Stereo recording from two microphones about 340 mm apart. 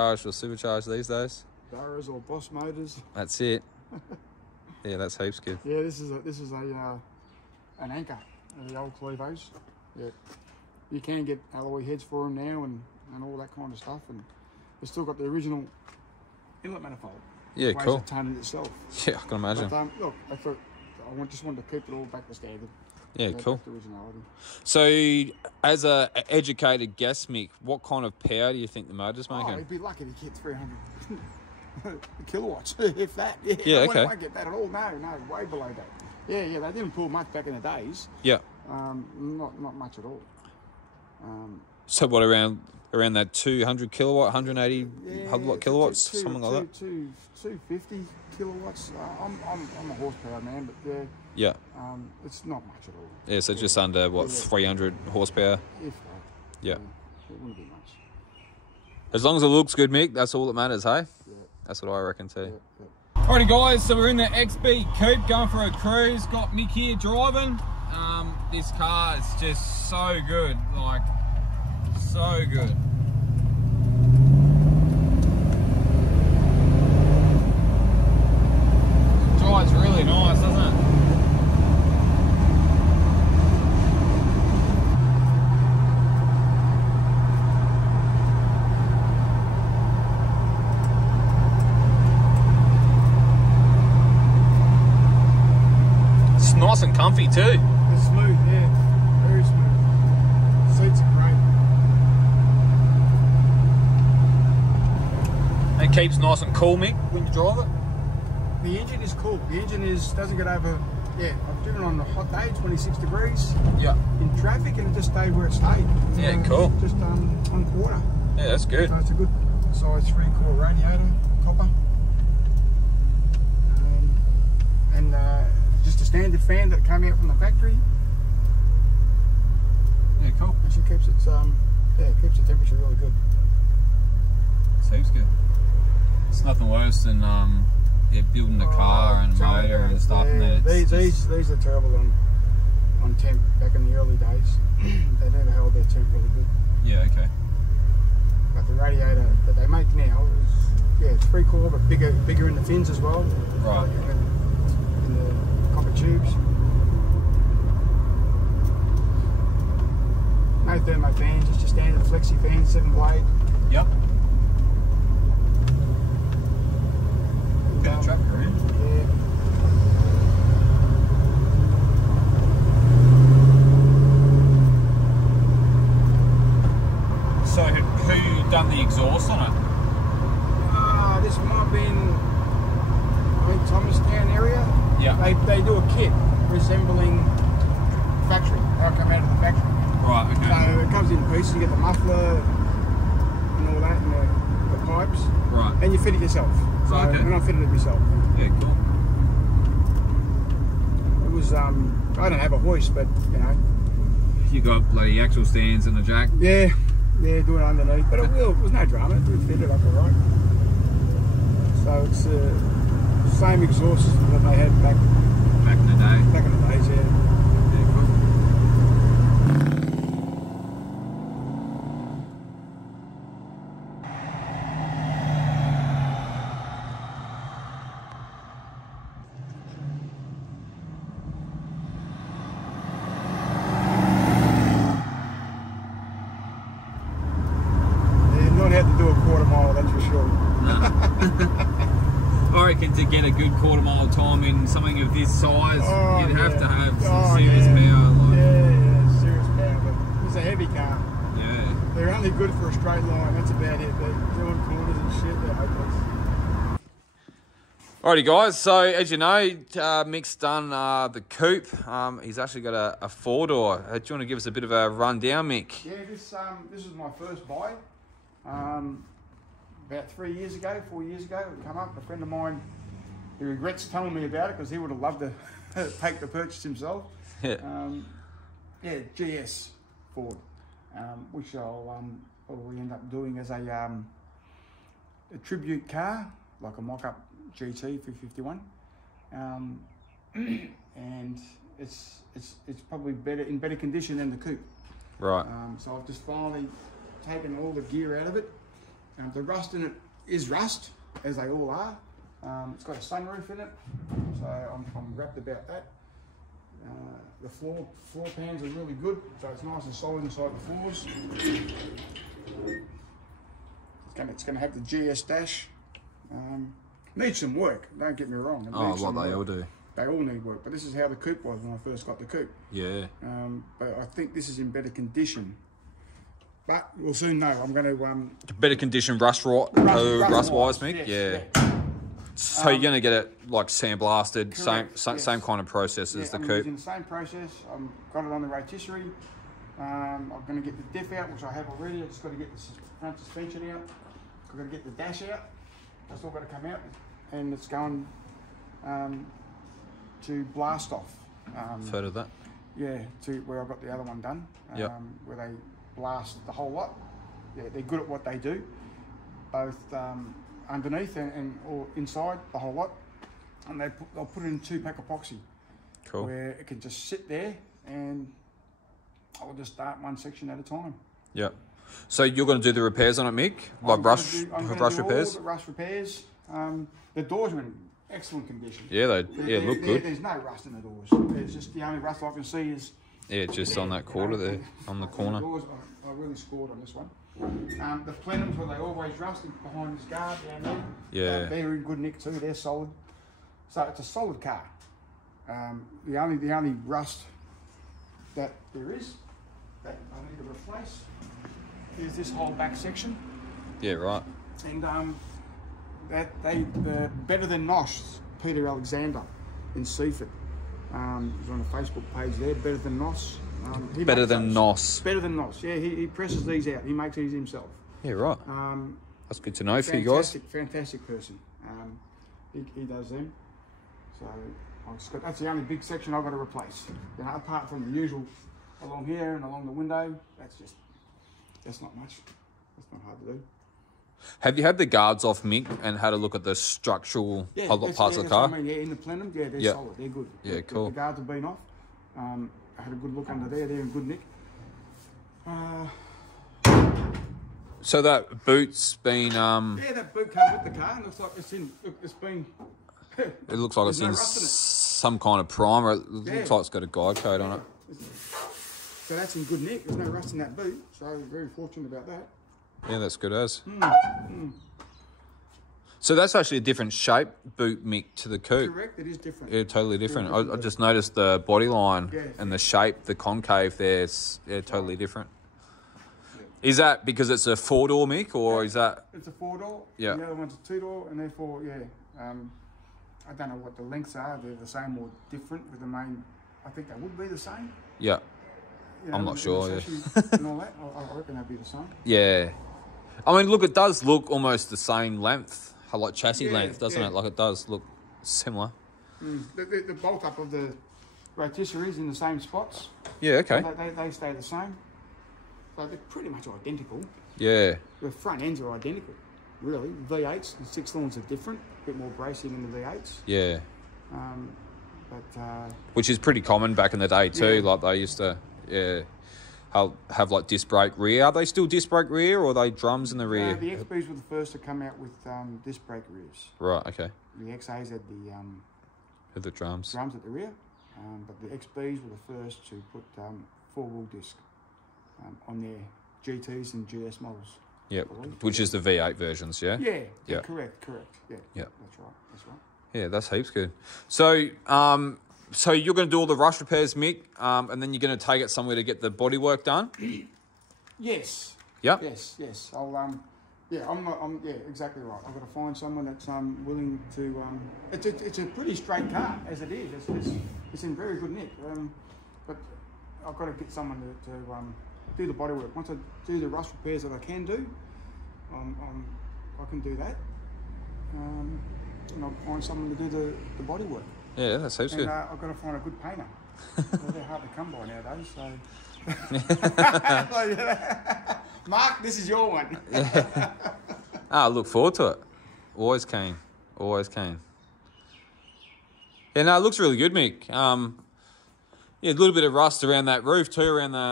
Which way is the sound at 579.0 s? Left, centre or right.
Centre.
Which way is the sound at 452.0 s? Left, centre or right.
Left.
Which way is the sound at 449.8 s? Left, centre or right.
Left.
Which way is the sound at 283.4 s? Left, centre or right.
Centre.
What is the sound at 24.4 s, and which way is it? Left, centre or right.
Speech, left.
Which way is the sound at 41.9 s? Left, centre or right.
Centre.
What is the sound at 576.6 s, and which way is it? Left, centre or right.
Speech, centre.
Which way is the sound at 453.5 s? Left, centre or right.
Centre.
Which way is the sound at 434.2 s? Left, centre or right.
Centre.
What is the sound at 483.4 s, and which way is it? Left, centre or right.
Speech, centre.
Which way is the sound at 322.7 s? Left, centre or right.
Centre.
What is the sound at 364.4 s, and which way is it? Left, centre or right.
Speech, centre.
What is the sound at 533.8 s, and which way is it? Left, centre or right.
Speech, centre.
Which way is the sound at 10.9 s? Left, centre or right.
Left.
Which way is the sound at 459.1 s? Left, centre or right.
Left.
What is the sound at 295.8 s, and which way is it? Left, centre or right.
Speech, right.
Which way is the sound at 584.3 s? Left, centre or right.
Centre.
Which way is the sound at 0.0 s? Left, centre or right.
Centre.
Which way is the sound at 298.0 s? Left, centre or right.
Right.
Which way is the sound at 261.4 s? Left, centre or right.
Centre.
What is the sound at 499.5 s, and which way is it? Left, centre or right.
Speech, left.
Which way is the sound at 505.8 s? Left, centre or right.
Centre.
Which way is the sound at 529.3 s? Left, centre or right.
Centre.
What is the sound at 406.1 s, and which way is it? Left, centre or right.
A man's voice, centre.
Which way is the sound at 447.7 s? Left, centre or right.
Centre.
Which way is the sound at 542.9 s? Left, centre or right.
Centre.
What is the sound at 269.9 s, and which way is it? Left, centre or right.
Speech, centre.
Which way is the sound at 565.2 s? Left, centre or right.
Centre.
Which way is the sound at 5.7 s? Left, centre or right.
Left.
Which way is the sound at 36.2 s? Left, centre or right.
Centre.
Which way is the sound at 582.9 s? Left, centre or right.
Centre.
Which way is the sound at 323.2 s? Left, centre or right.
Right.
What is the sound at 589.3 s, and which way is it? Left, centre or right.
Speech, centre.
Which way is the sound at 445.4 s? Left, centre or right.
Centre.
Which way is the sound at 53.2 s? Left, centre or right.
Left.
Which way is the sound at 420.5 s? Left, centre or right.
Left.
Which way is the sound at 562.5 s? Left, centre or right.
Centre.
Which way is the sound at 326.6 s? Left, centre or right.
Right.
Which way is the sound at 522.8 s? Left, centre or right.
Centre.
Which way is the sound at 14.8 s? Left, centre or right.
Centre.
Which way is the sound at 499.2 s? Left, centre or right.
Centre.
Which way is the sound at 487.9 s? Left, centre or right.
Centre.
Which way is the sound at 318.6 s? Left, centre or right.
Centre.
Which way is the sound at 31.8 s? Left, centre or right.
Centre.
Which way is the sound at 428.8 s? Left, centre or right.
Centre.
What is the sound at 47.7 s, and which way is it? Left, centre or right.
Speech, centre.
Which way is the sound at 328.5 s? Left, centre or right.
Centre.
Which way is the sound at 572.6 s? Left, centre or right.
Centre.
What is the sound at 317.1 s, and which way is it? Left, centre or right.
Speech, right.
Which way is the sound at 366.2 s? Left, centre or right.
Centre.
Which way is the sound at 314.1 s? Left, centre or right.
Right.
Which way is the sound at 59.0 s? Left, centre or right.
Centre.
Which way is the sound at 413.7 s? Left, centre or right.
Centre.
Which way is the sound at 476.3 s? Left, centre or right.
Centre.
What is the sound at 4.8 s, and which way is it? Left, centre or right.
Speech, centre.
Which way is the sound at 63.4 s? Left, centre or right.
Centre.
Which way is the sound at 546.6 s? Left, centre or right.
Centre.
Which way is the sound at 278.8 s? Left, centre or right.
Centre.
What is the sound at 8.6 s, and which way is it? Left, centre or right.
Speech, centre.